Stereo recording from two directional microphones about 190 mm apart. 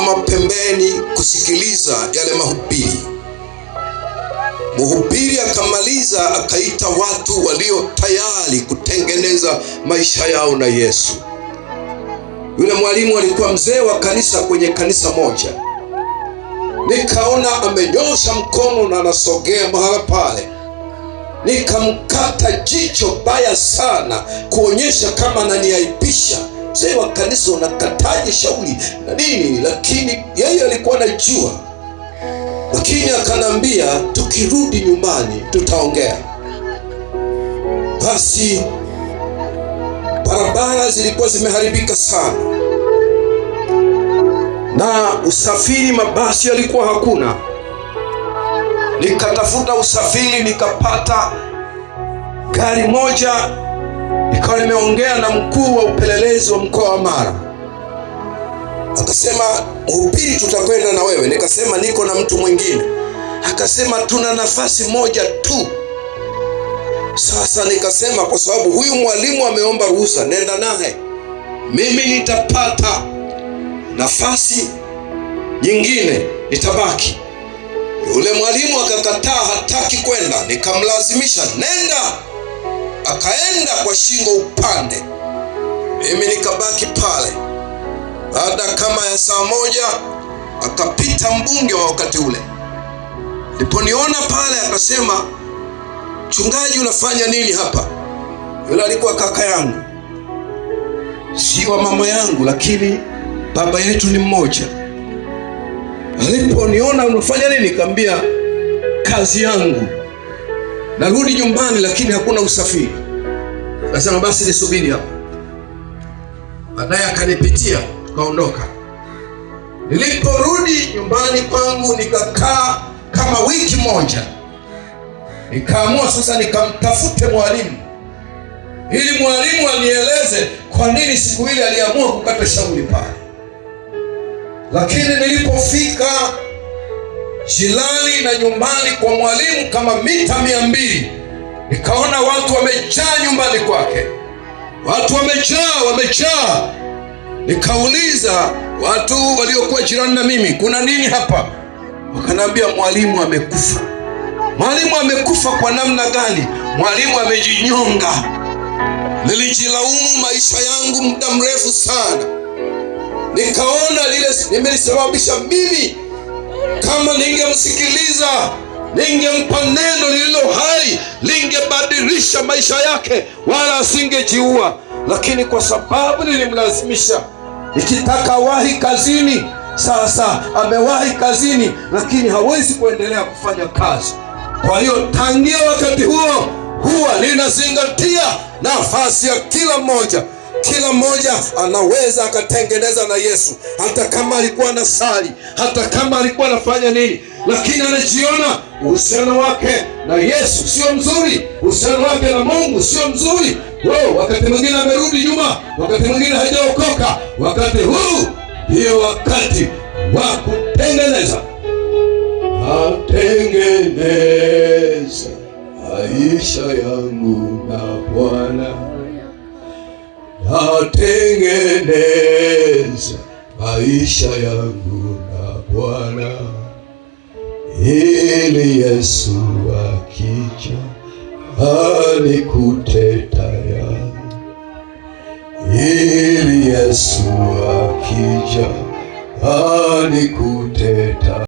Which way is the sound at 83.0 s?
40° left (ahead or behind).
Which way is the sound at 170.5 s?
25° right (ahead or behind).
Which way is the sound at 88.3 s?
45° left (ahead or behind).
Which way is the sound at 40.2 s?
60° left (ahead or behind).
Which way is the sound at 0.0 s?
45° left (ahead or behind).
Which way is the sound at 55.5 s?
Centre (ahead or behind).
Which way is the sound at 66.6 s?
35° left (ahead or behind).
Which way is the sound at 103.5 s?
60° right (ahead or behind).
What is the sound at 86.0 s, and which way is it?
Speech, 45° left (ahead or behind).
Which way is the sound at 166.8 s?
55° left (ahead or behind).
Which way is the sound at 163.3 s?
55° left (ahead or behind).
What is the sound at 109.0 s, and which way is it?
Speech, 45° right (ahead or behind).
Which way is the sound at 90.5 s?
40° left (ahead or behind).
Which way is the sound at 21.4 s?
60° left (ahead or behind).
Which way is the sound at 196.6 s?
20° right (ahead or behind).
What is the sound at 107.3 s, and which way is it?
Music, 65° right (ahead or behind).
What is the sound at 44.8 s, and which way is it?
Speech, 25° left (ahead or behind).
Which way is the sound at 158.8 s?
35° left (ahead or behind).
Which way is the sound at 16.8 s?
60° left (ahead or behind).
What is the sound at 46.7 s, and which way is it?
Speech, centre (ahead or behind).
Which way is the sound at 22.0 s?
60° left (ahead or behind).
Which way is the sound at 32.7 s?
60° left (ahead or behind).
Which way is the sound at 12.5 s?
60° left (ahead or behind).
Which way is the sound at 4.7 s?
45° left (ahead or behind).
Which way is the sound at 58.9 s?
55° left (ahead or behind).